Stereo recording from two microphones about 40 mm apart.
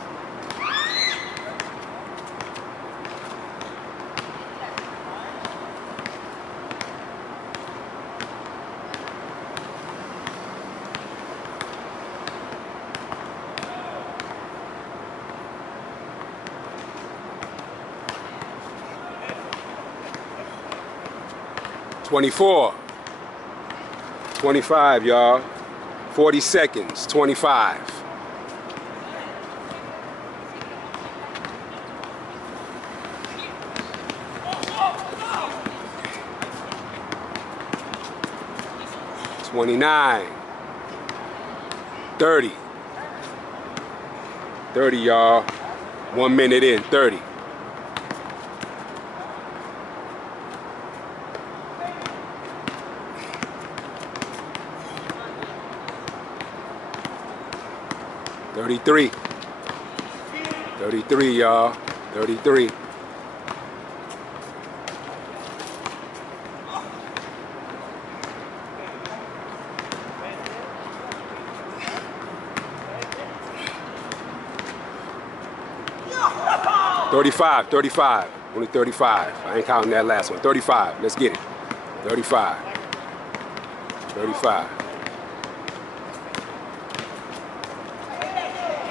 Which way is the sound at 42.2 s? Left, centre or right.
Centre.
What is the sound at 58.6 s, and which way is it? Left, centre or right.
Speech, centre.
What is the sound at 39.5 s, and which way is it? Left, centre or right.
Speech, centre.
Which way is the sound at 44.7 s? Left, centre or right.
Centre.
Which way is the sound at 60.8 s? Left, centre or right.
Centre.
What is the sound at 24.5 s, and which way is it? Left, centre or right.
Speech, centre.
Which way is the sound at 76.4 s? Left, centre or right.
Centre.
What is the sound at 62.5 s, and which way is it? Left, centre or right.
Speech, right.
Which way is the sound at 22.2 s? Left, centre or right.
Centre.